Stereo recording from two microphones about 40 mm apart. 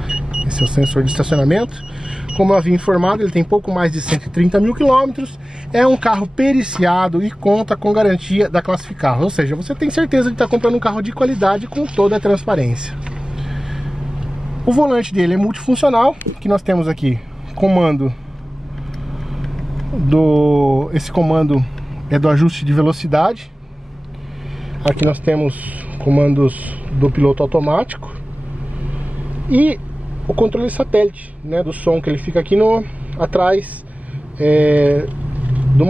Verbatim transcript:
Esse é o sensor de estacionamento. Como eu havia informado, ele tem pouco mais de cento e trinta mil quilômetros. É um carro periciado e conta com garantia da Classific Car. Ou seja, você tem certeza de estar comprando um carro de qualidade com toda a transparência. O volante dele é multifuncional, que nós temos aqui comando do esse comando é do ajuste de velocidade. Aqui nós temos comandos do piloto automático e o controle satélite, né, do som, que ele fica aqui no atrás é, do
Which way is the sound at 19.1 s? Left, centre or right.
Centre.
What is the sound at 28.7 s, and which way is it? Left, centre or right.
Vehicle, right.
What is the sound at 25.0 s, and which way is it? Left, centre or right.
Speech, right.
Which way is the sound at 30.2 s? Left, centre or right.
Right.